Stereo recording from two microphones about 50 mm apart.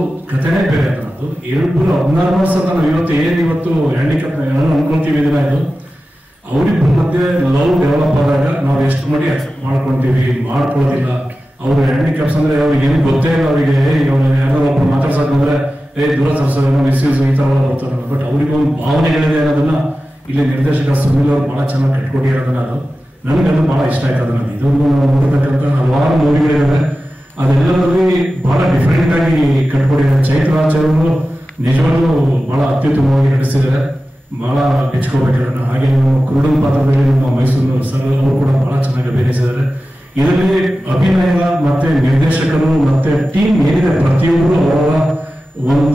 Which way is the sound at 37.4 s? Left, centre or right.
Right.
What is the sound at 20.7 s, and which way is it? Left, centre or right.
A man's voice, right.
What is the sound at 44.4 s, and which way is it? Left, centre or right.
Mantra, centre.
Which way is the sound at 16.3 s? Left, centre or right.
Right.